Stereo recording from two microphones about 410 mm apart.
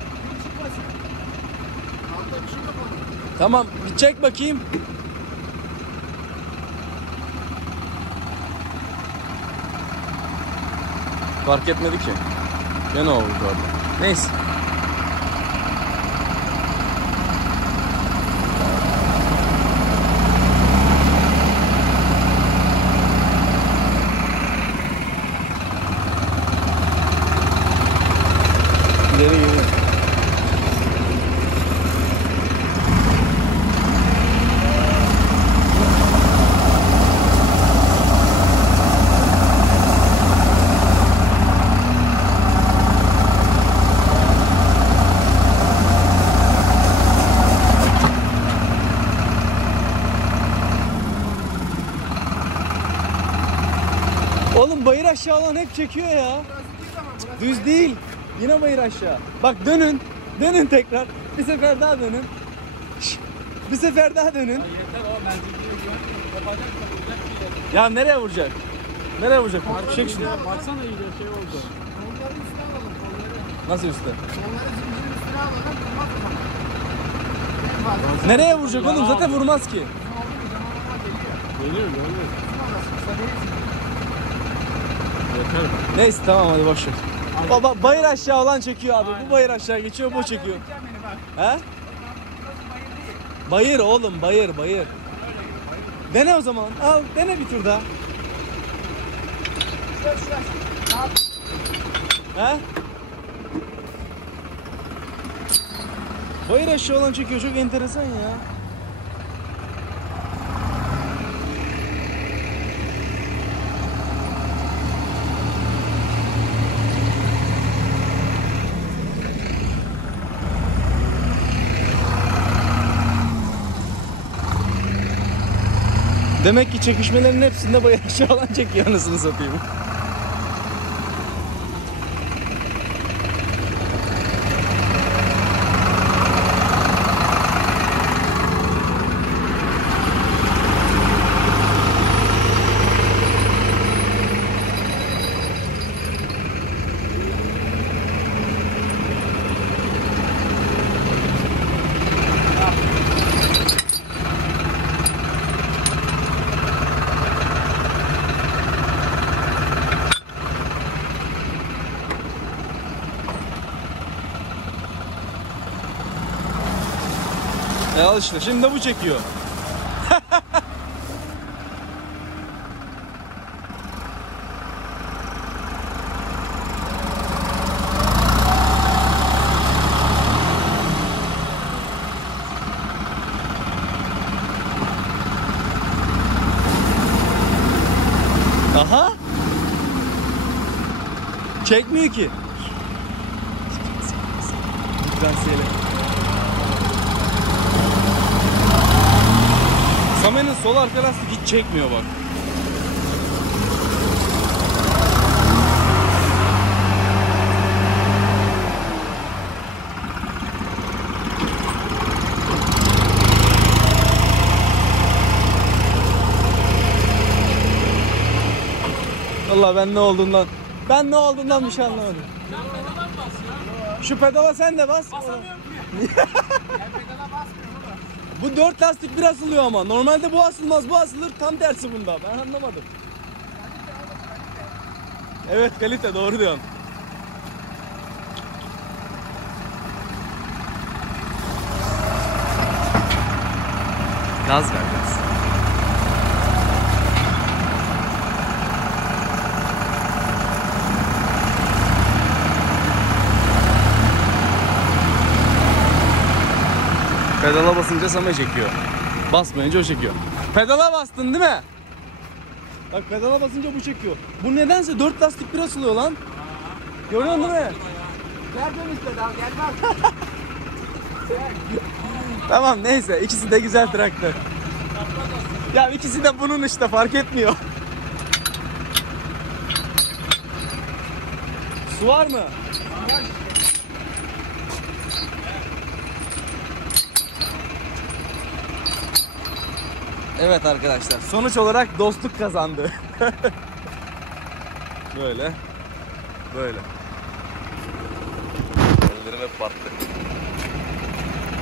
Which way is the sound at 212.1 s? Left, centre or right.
Centre.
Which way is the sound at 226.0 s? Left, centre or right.
Centre.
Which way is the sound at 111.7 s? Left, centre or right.
Right.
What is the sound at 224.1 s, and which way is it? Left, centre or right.
Speech, centre.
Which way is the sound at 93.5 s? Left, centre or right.
Centre.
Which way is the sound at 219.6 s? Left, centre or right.
Centre.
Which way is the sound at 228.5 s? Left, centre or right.
Centre.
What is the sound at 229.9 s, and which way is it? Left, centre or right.
Speech, centre.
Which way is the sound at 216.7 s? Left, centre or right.
Centre.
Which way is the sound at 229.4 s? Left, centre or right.
Right.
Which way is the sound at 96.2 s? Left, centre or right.
Centre.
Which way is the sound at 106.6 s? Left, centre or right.
Centre.